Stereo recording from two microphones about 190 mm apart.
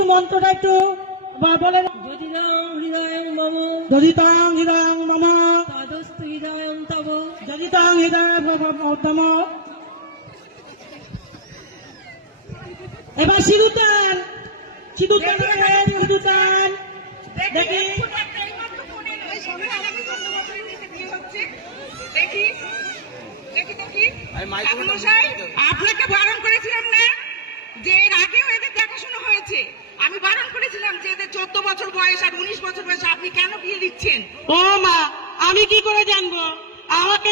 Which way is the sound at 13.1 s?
45° right (ahead or behind).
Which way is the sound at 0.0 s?
40° right (ahead or behind).